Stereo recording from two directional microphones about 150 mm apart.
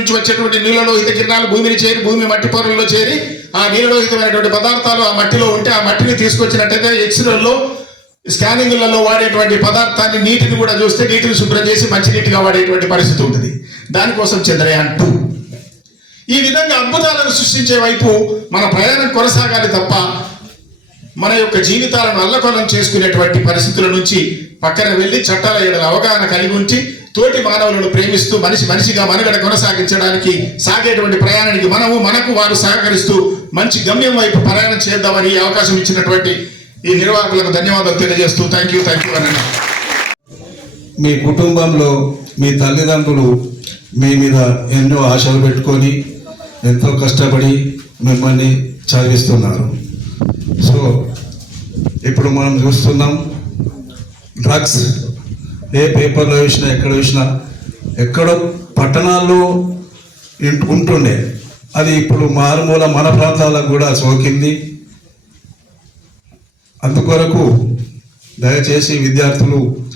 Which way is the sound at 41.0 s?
35° left (ahead or behind).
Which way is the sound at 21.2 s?
30° left (ahead or behind).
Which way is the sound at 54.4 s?
20° left (ahead or behind).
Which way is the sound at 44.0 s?
35° left (ahead or behind).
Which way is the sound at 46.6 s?
30° left (ahead or behind).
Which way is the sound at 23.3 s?
30° left (ahead or behind).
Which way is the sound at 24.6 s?
30° left (ahead or behind).